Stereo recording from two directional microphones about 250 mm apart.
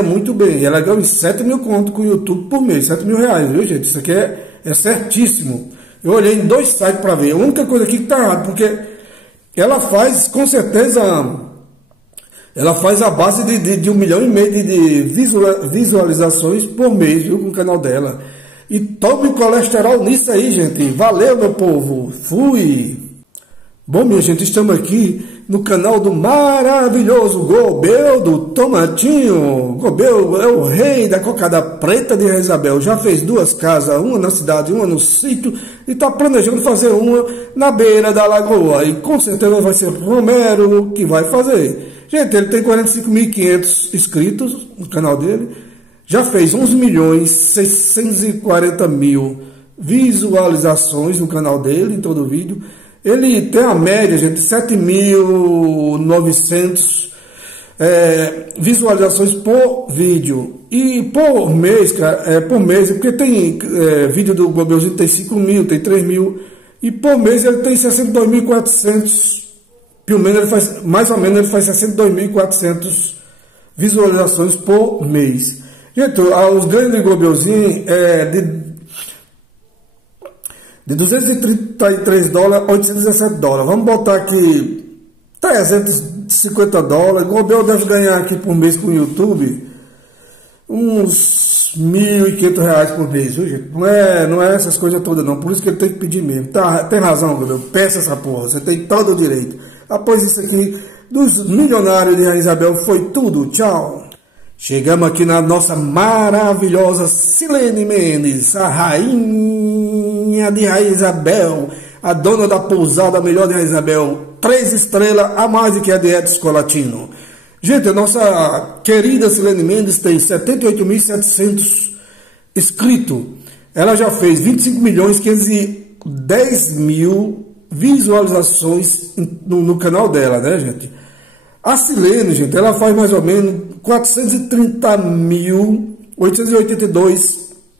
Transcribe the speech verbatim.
Muito bem, e ela ganha sete mil contos com o YouTube por mês, sete mil reais, viu gente? Isso aqui é, é certíssimo. Eu olhei em dois sites para ver, a única coisa aqui que está errada, porque ela faz, com certeza, ela faz a base de, de, de um milhão e meio de, de visualizações por mês, viu, com o canal dela. E tome colesterol nisso aí, gente. Valeu, meu povo. Fui. Bom, minha gente, estamos aqui no canal do maravilhoso Gobel do Tomatinho. Gobel é o rei da cocada preta de Isabel. Já fez duas casas, uma na cidade, uma no sítio, e está planejando fazer uma na beira da lagoa. E com certeza vai ser Romero que vai fazer. Gente, ele tem quarenta e cinco mil e quinhentos inscritos no canal dele. Já fez onze milhões seiscentos e quarenta mil visualizações no canal dele, em todo o vídeo. Ele tem a média, gente, de sete mil e novecentas é, visualizações por vídeo. E por mês, cara, é, por mês, porque tem é, vídeo do Gobelzinho tem cinco mil, tem três mil. E por mês ele tem sessenta e dois mil e quatrocentos, pelo menos ele faz, mais ou menos ele faz sessenta e dois mil e quatrocentas visualizações por mês. Gente, os ganhos de Gobelzinho é de... de duzentos e trinta e três dólares a oitocentos e dezessete dólares. Vamos botar aqui trezentos e cinquenta dólares. O Gobel deve ganhar aqui por mês com o YouTube uns mil e quinhentos reais por mês, viu, gente? Não é, não é essas coisas todas, não. Por isso que ele tem que pedir mesmo. Tá, tem razão, Gobel. Peça essa porra. Você tem todo o direito. Após isso aqui, dos milionários de Rainha Isabel, foi tudo. Tchau. Chegamos aqui na nossa maravilhosa Silene Mendes, a rainha de Rainha Isabel, a dona da pousada melhor de Rainha Isabel, três estrelas a mais do que a de Edson Colatino. Gente, a nossa querida Silene Mendes tem setenta e oito mil e setecentos inscritos. Ela já fez vinte e cinco milhões quinhentos e dez mil visualizações no, no canal dela, né, gente? A Silene, gente, ela faz mais ou menos quatrocentos e trinta mil oitocentos e oitenta e dois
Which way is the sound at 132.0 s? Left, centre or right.
Centre.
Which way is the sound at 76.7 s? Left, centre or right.
Centre.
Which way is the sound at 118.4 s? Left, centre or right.
Centre.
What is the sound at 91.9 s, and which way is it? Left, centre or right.
A man's voice, centre.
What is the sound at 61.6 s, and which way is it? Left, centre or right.
A woman's voice, centre.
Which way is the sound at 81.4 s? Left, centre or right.
Centre.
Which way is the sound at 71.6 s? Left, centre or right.
Left.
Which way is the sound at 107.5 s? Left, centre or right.
Centre.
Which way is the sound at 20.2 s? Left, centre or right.
Centre.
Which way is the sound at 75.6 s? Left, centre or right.
Centre.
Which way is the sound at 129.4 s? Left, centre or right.
Centre.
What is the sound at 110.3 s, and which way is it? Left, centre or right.
A man's voice, centre.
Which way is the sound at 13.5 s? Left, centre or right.
Centre.